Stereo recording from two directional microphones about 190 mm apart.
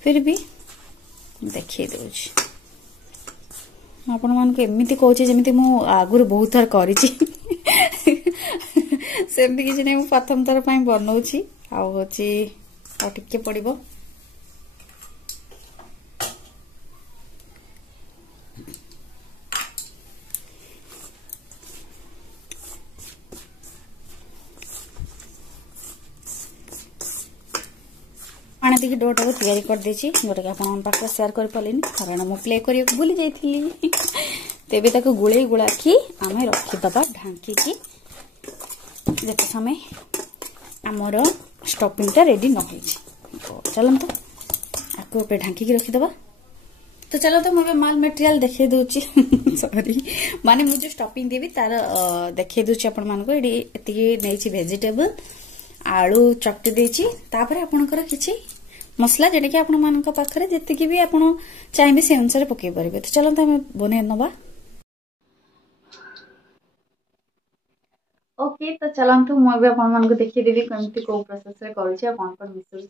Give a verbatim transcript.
फिर भी देखिए दउछि आपण मान को एमिति कहूछि जेमिति मु आगुर बहुत थर करिछि सेमति किछि नै मु प्रथम थर पई बनौछि आ होछि आ टिके पड़िबो पानी देखिए डोटा को तैयारी कर देछि जोटा कि आपन पाखे शेयर कर पालिनी कारण मु प्ले करियो भूली जाइथिली तेबे ताको गुळे गुळा की आमे रखि दबा ढांकी की जते समय हमरो स्टफिंग ता रेडी न होई तो चलम तो आको पे ढांकी की रखि दबा तो चलो तो मुझे माल मटेरियल देखे दूची सॉरी माने मुझे स्टफिंग देबी तार देखे दूची आपण मान को एडी एति नैछि वेजिटेबल आलू चकटी देछि तापर आपनकर किछि मसला जेने कि आपण मान को पाखरे जति कि भी आपण चाइबे से अनुसार पके परबे तो चलो त हम बने नबा ओके तो चलंतु मु अपन मान को देखि देबी केमति को प्रोसेस रे करू छी अपन पर मिसुर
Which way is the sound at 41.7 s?
50° left (ahead or behind).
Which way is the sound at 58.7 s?
35° left (ahead or behind).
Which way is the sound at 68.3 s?
10° right (ahead or behind).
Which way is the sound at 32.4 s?
40° left (ahead or behind).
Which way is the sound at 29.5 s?
35° left (ahead or behind).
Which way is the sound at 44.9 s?
45° left (ahead or behind).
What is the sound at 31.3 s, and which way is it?
Speech, 40° left (ahead or behind).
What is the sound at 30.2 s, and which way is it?
Speech, 25° left (ahead or behind).